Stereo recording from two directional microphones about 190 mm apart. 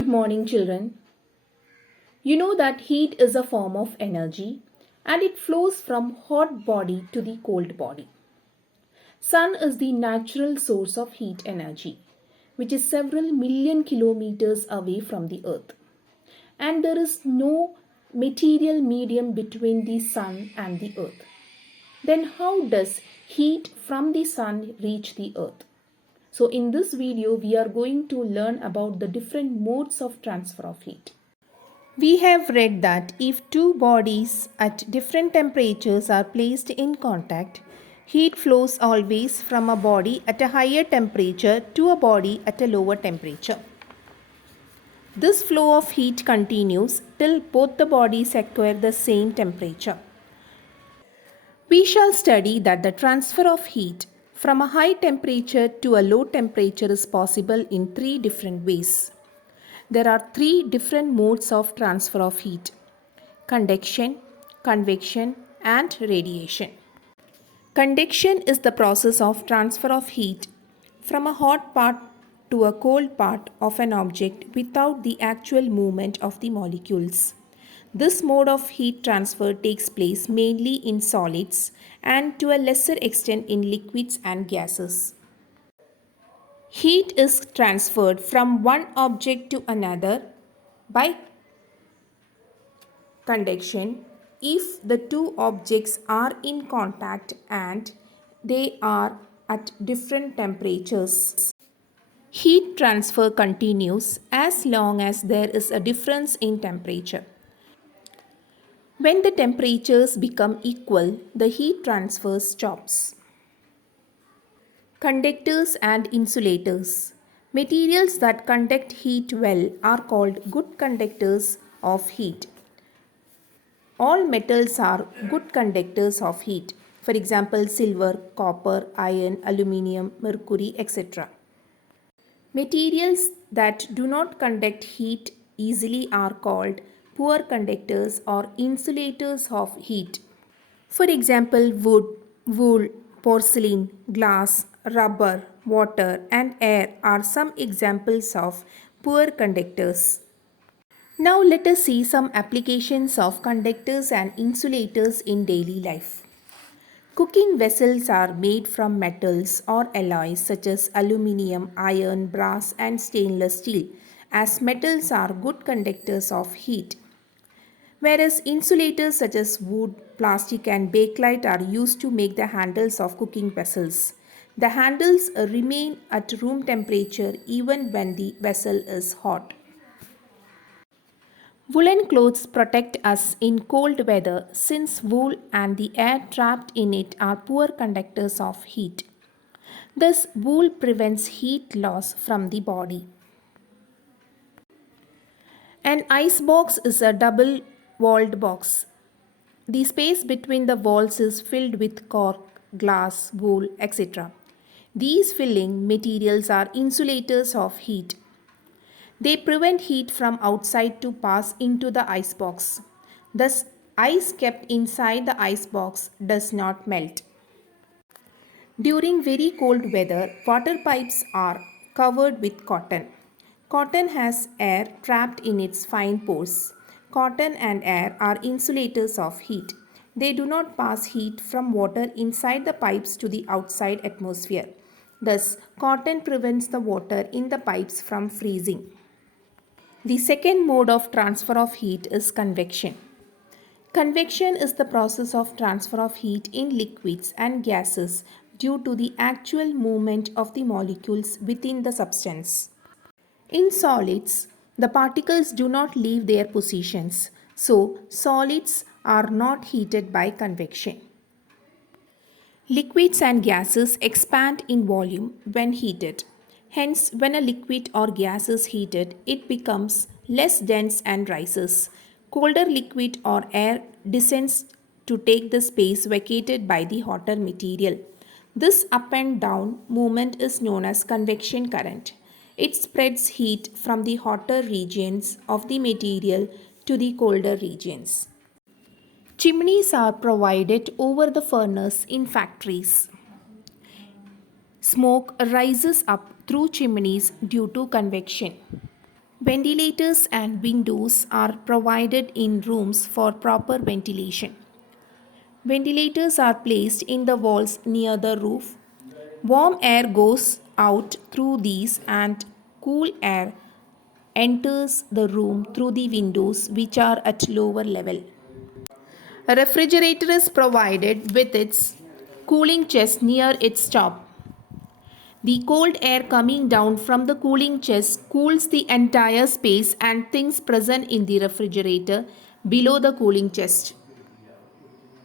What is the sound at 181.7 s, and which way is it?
A woman's voice, 40° left (ahead or behind).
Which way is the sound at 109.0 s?
45° left (ahead or behind).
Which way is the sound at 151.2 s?
40° left (ahead or behind).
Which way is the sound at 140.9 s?
45° left (ahead or behind).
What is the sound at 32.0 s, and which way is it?
A woman's voice, 35° left (ahead or behind).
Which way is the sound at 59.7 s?
50° left (ahead or behind).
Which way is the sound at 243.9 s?
40° left (ahead or behind).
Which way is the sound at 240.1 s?
30° left (ahead or behind).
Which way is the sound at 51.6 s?
45° left (ahead or behind).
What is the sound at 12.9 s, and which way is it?
A woman's voice, 5° right (ahead or behind).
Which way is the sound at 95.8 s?
15° left (ahead or behind).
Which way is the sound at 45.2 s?
40° left (ahead or behind).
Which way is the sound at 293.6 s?
45° left (ahead or behind).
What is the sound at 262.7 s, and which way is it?
A woman's voice, 40° left (ahead or behind).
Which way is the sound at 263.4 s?
45° left (ahead or behind).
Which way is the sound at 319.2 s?
50° left (ahead or behind).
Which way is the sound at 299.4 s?
45° left (ahead or behind).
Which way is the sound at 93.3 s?
20° left (ahead or behind).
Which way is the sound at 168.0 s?
40° left (ahead or behind).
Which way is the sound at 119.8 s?
40° left (ahead or behind).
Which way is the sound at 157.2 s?
35° left (ahead or behind).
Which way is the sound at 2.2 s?
5° right (ahead or behind).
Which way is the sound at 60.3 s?
50° left (ahead or behind).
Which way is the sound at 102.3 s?
45° left (ahead or behind).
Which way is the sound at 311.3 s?
40° left (ahead or behind).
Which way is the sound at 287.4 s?
25° left (ahead or behind).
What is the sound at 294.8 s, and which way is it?
A woman's voice, 45° left (ahead or behind).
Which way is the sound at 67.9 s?
40° left (ahead or behind).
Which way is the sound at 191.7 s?
40° left (ahead or behind).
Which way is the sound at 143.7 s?
50° left (ahead or behind).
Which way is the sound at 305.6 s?
40° left (ahead or behind).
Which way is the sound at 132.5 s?
25° left (ahead or behind).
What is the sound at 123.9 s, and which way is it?
A woman's voice, 30° left (ahead or behind).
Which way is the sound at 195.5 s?
40° left (ahead or behind).